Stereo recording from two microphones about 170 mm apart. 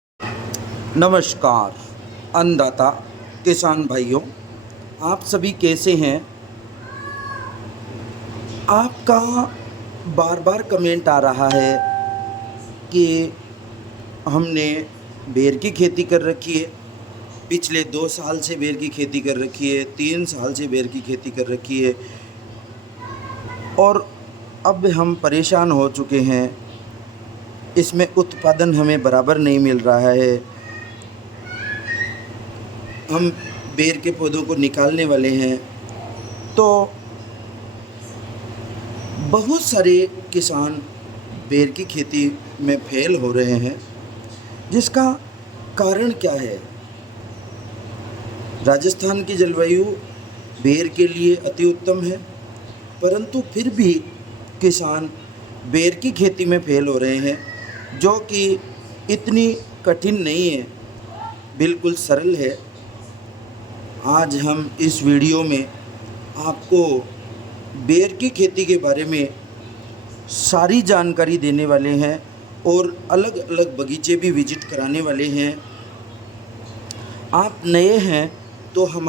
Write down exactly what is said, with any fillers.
नमस्कार अन्नदाता किसान भाइयों, आप सभी कैसे हैं। आपका बार बार कमेंट आ रहा है कि हमने बेर की खेती कर रखी है, पिछले दो साल से बेर की खेती कर रखी है, तीन साल से बेर की खेती कर रखी है और अब हम परेशान हो चुके हैं, इसमें उत्पादन हमें बराबर नहीं मिल रहा है। हम बेर के पौधों को निकालने वाले हैं तो बहुत सारे किसान बेर की खेती में फेल हो रहे हैं, जिसका कारण क्या है। राजस्थान की जलवायु बेर के लिए अति उत्तम है, परंतु फिर भी किसान बेर की खेती में फेल हो रहे हैं, जो कि इतनी कठिन नहीं है, बिल्कुल सरल है। आज हम इस वीडियो में आपको बेर की खेती के बारे में सारी जानकारी देने वाले हैं और अलग अलग बगीचे भी विजिट कराने वाले हैं। आप नए हैं तो हम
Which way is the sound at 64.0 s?
50° right (ahead or behind).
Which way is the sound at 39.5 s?
55° right (ahead or behind).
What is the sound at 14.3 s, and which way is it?
A man's voice, 40° right (ahead or behind).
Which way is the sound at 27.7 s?
55° right (ahead or behind).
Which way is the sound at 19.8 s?
55° right (ahead or behind).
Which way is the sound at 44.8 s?
50° right (ahead or behind).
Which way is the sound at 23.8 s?
50° right (ahead or behind).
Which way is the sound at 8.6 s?
45° right (ahead or behind).